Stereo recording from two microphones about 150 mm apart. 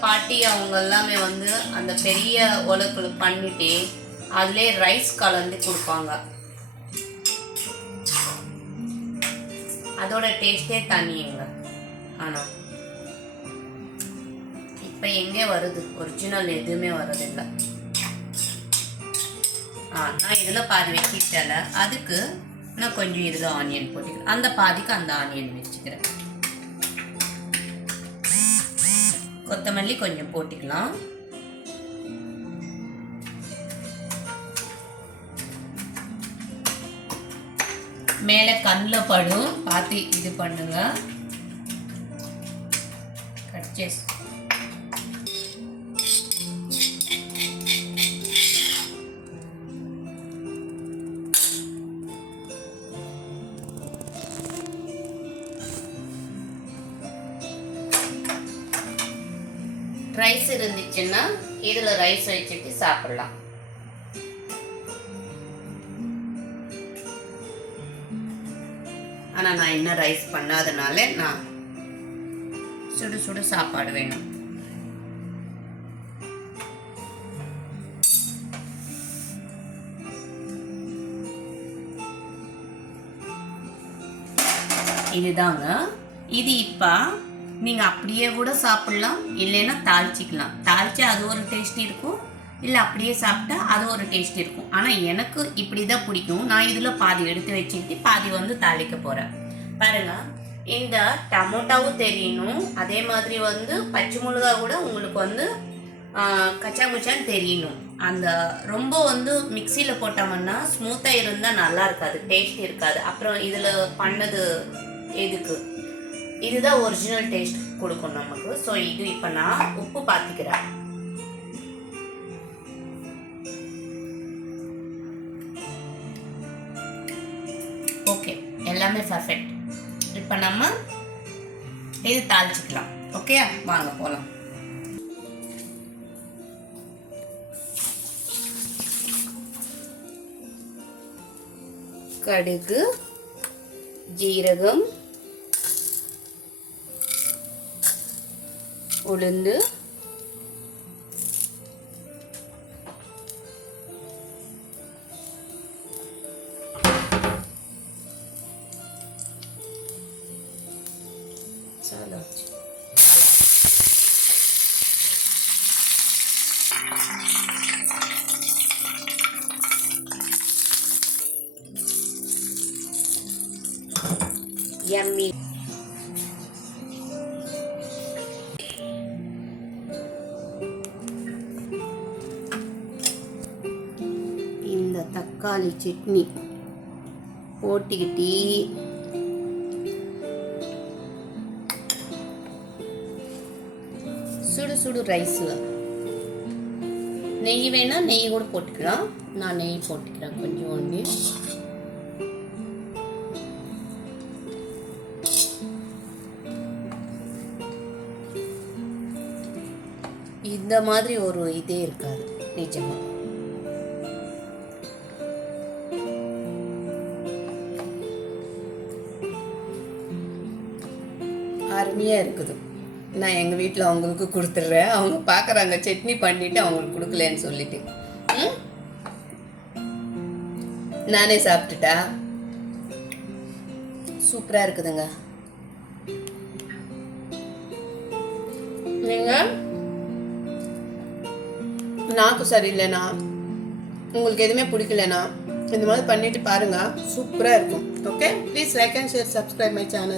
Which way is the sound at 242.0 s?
25° left (ahead or behind).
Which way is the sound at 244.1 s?
25° left (ahead or behind).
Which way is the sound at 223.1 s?
5° left (ahead or behind).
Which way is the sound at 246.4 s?
Centre (ahead or behind).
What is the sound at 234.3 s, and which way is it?
Speech, centre (ahead or behind).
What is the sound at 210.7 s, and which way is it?
Speech, centre (ahead or behind).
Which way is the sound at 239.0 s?
30° left (ahead or behind).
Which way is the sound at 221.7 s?
5° left (ahead or behind).